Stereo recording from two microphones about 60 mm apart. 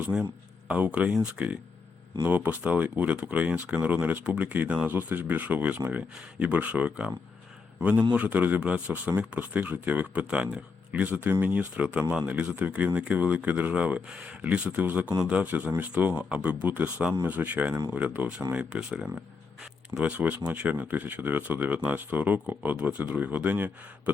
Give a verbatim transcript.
з ним, а український новопосталий уряд Української Народної Республіки йде на зустріч більшовизмові і большевикам. Ви не можете розібратися в самих простих життєвих питаннях. Лізете в міністри, отамани, лізете в керівники великої держави, лізете в законодавці замість того, аби бути самими звичайними урядовцями і писарями. двадцять восьмого червня тисяча дев'ятсот дев'ятнадцятого року о двадцять другій годині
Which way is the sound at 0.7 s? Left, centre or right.
Centre.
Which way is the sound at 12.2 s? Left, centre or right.
Right.